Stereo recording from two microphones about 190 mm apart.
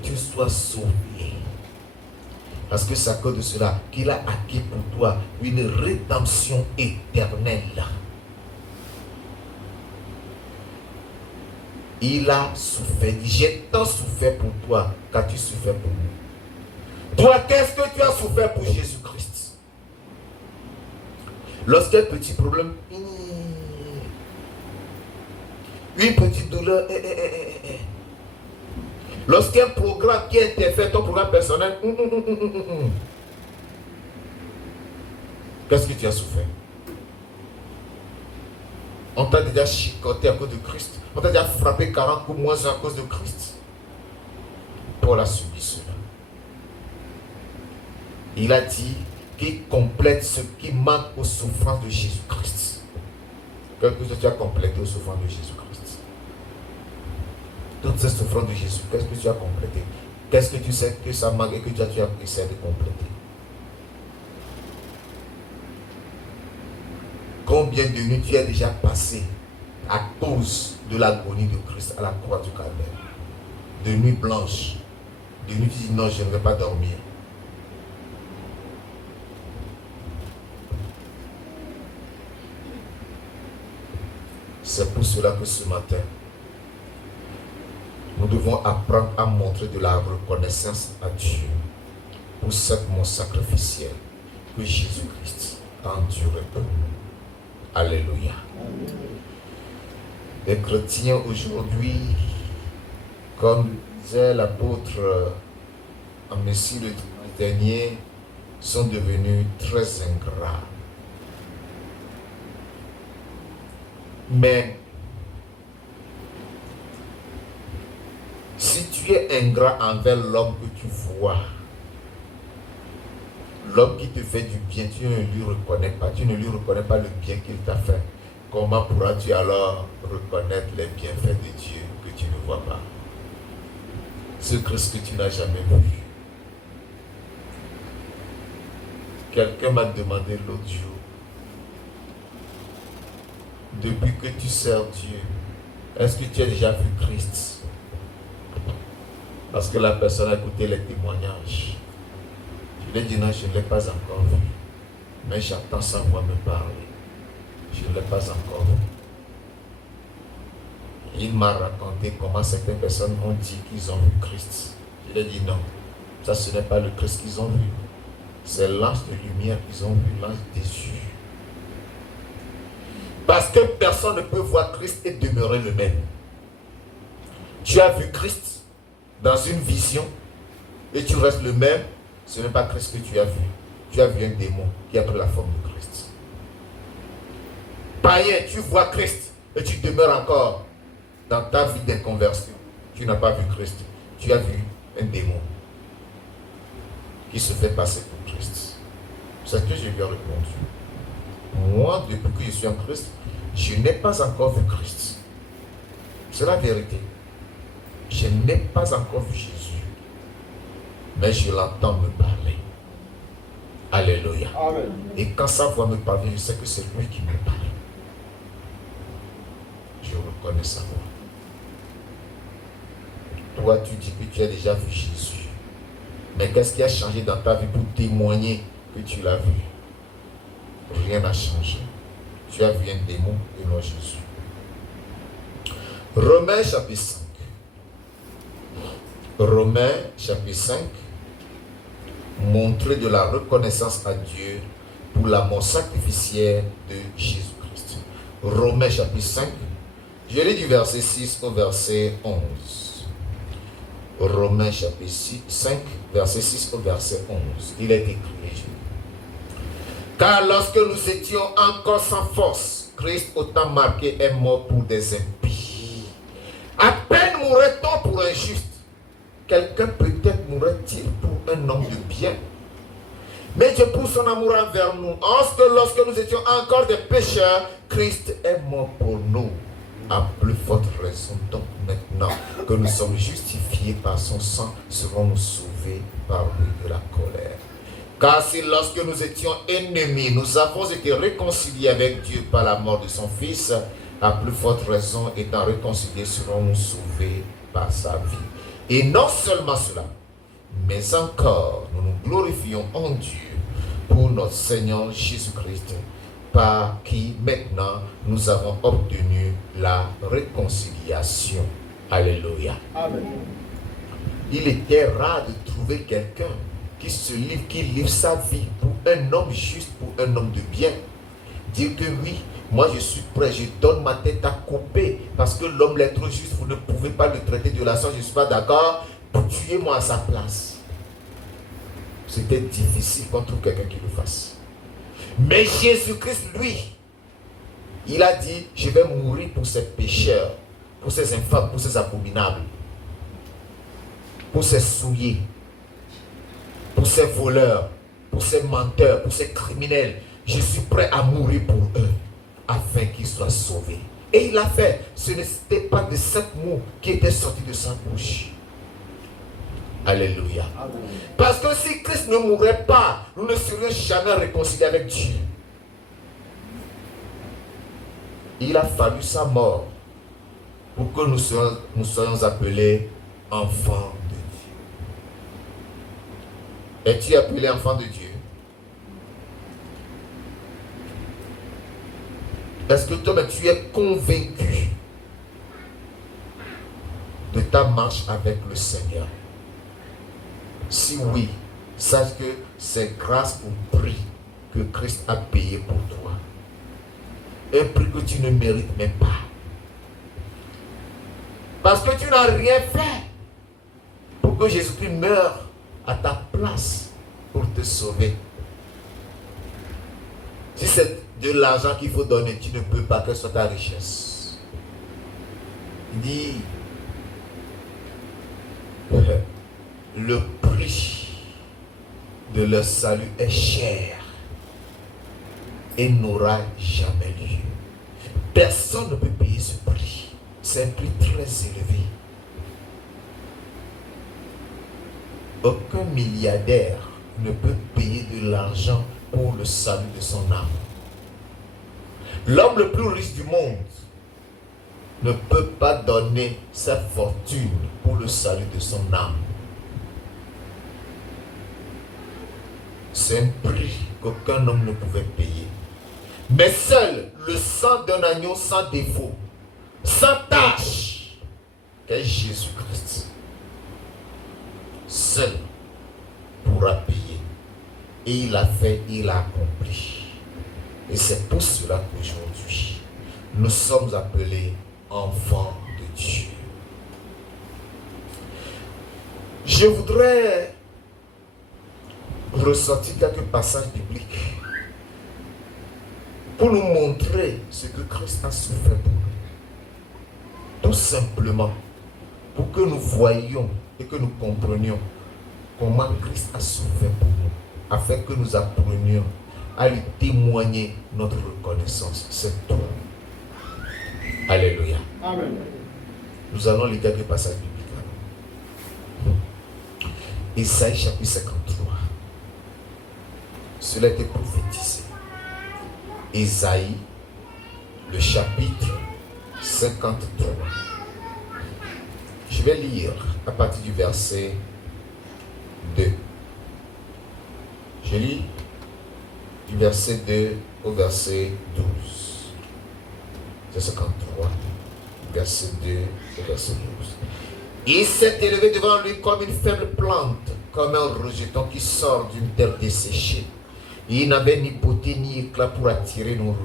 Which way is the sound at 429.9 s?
30° left (ahead or behind).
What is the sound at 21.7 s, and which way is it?
A man's voice, 30° left (ahead or behind).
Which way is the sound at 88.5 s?
30° left (ahead or behind).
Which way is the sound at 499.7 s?
30° left (ahead or behind).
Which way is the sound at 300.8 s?
30° left (ahead or behind).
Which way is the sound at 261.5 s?
30° left (ahead or behind).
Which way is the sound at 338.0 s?
30° left (ahead or behind).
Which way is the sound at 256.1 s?
30° left (ahead or behind).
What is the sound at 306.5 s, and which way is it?
A man's voice, 30° left (ahead or behind).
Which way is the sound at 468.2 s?
30° left (ahead or behind).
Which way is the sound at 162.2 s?
30° left (ahead or behind).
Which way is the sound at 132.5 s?
30° left (ahead or behind).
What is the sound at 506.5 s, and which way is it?
A man's voice, 30° left (ahead or behind).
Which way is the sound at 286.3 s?
30° left (ahead or behind).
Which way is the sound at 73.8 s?
30° left (ahead or behind).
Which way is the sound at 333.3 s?
30° left (ahead or behind).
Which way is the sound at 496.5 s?
30° left (ahead or behind).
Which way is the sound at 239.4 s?
30° left (ahead or behind).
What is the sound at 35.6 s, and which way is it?
Music, 30° left (ahead or behind).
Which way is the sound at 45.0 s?
30° left (ahead or behind).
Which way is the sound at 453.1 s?
30° left (ahead or behind).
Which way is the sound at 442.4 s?
30° left (ahead or behind).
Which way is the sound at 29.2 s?
30° left (ahead or behind).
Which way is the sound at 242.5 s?
30° left (ahead or behind).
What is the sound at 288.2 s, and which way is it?
A man's voice, 30° left (ahead or behind).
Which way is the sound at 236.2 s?
30° left (ahead or behind).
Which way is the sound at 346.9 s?
30° left (ahead or behind).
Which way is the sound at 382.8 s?
30° left (ahead or behind).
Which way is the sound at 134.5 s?
30° left (ahead or behind).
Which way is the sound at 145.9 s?
30° left (ahead or behind).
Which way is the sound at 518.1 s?
30° left (ahead or behind).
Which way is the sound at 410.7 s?
30° left (ahead or behind).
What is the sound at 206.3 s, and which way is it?
A man's voice, 30° left (ahead or behind).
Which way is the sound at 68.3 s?
30° left (ahead or behind).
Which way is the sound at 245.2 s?
30° left (ahead or behind).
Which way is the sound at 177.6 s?
30° left (ahead or behind).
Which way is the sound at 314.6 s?
30° left (ahead or behind).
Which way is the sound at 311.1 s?
30° left (ahead or behind).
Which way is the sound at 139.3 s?
30° left (ahead or behind).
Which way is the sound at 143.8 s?
30° left (ahead or behind).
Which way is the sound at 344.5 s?
30° left (ahead or behind).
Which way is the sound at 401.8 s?
30° left (ahead or behind).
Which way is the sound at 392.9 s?
30° left (ahead or behind).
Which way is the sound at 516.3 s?
30° left (ahead or behind).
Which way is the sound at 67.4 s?
30° left (ahead or behind).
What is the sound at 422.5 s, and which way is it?
A man's voice, 30° left (ahead or behind).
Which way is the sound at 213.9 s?
30° left (ahead or behind).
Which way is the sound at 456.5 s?
30° left (ahead or behind).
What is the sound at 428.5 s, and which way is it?
Speech, 30° left (ahead or behind).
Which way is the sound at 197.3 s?
30° left (ahead or behind).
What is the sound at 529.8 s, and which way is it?
Speech, 30° left (ahead or behind).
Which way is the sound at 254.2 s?
30° left (ahead or behind).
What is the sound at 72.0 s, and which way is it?
Speech, 30° left (ahead or behind).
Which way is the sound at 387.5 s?
30° left (ahead or behind).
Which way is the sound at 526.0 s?
30° left (ahead or behind).